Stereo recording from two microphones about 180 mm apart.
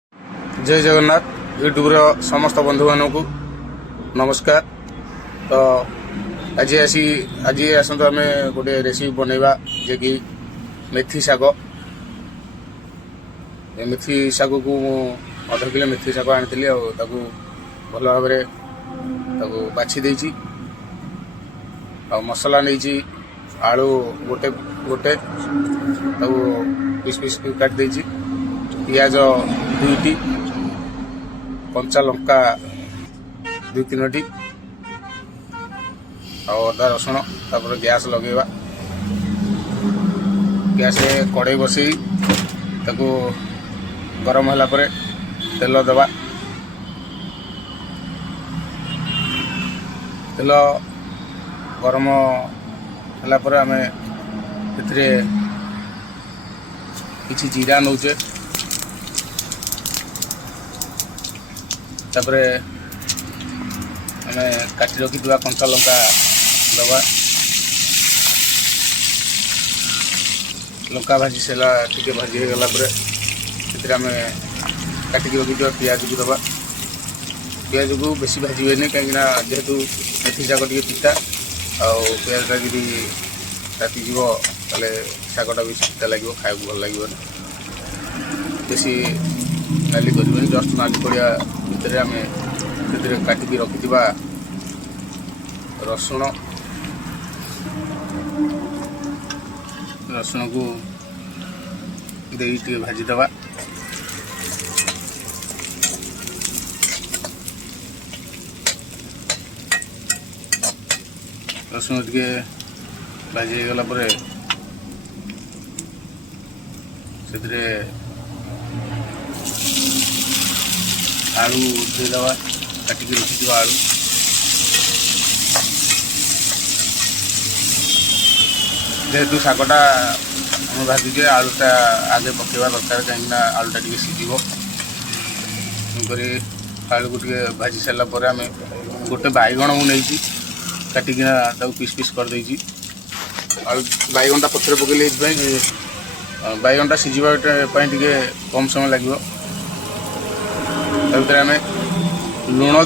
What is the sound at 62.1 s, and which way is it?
Speech, 20° left (ahead or behind).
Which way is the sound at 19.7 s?
15° left (ahead or behind).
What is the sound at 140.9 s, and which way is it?
Speech, 10° left (ahead or behind).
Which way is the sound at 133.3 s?
10° left (ahead or behind).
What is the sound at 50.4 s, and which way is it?
Speech, 15° left (ahead or behind).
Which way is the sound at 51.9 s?
10° left (ahead or behind).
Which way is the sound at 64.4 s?
20° left (ahead or behind).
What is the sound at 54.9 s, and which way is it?
Speech, 20° left (ahead or behind).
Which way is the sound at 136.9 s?
10° left (ahead or behind).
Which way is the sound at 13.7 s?
15° left (ahead or behind).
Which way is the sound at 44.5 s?
15° left (ahead or behind).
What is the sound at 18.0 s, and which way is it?
Speech, 15° left (ahead or behind).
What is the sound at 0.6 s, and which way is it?
Speech, 15° left (ahead or behind).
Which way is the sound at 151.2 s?
10° left (ahead or behind).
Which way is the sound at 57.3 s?
15° left (ahead or behind).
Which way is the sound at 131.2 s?
10° left (ahead or behind).